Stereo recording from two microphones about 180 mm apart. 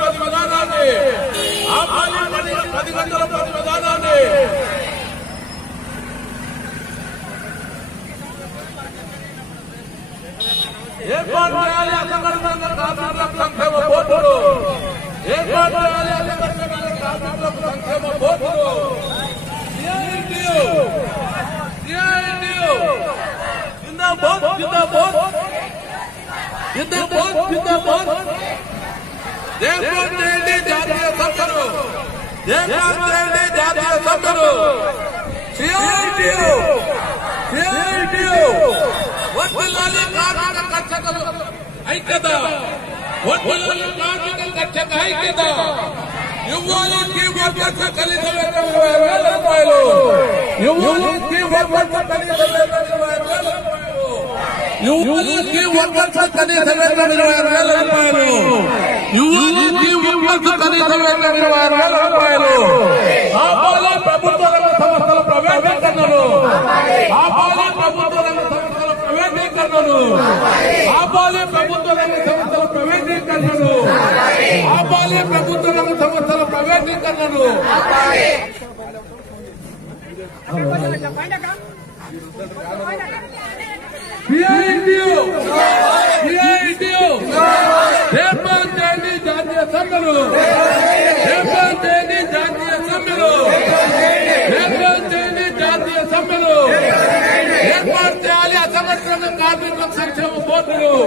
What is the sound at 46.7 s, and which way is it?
Speech, 20° left (ahead or behind).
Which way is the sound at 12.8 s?
15° right (ahead or behind).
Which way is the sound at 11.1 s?
20° right (ahead or behind).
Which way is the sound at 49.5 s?
10° right (ahead or behind).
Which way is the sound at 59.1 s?
30° right (ahead or behind).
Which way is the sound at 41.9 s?
30° left (ahead or behind).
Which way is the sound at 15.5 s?
5° left (ahead or behind).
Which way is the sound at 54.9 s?
35° right (ahead or behind).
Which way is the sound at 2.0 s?
10° right (ahead or behind).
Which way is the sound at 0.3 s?
10° left (ahead or behind).